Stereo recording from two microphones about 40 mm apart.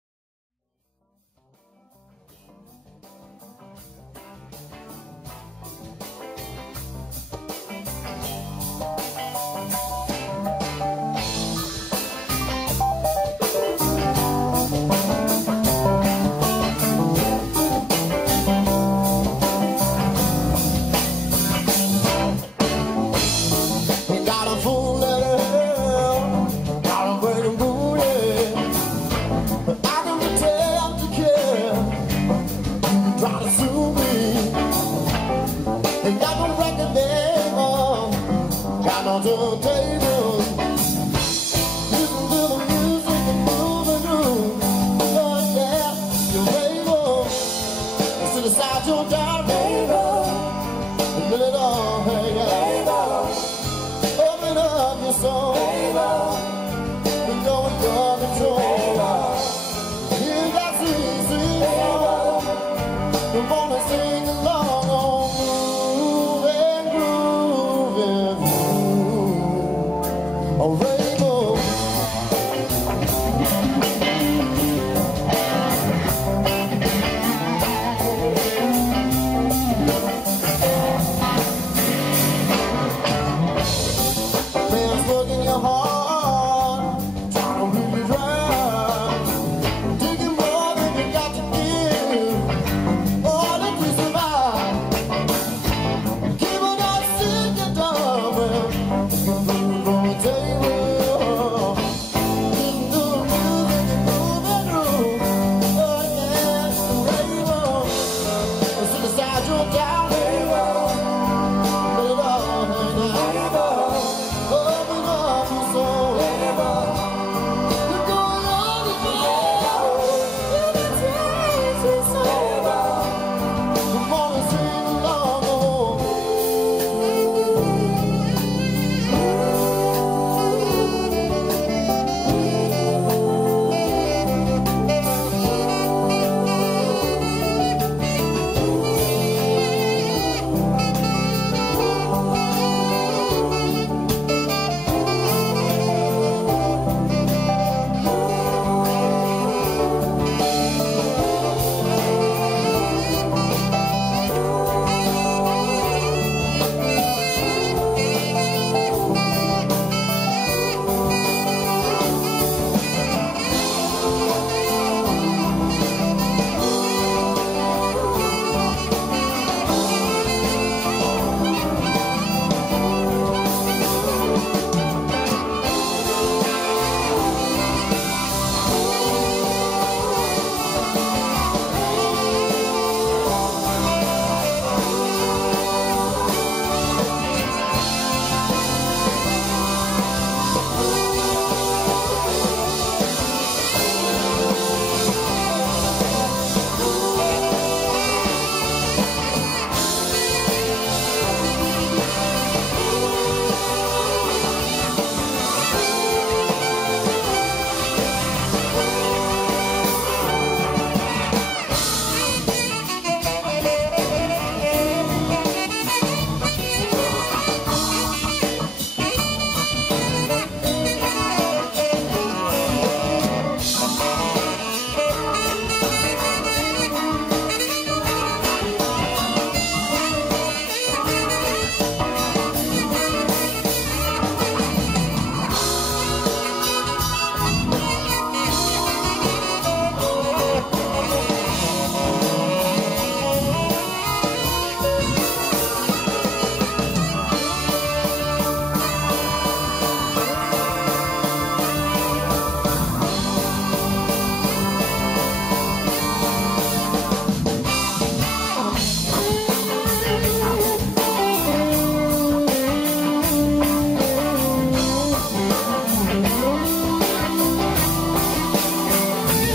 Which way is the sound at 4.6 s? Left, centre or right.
Centre.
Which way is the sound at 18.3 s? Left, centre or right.
Centre.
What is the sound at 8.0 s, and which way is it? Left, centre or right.
Music, left.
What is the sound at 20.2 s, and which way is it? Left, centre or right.
Music, centre.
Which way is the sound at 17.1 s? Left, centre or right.
Left.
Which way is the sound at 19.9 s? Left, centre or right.
Left.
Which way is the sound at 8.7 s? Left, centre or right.
Left.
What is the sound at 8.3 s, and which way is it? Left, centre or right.
Music, centre.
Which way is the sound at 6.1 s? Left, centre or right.
Centre.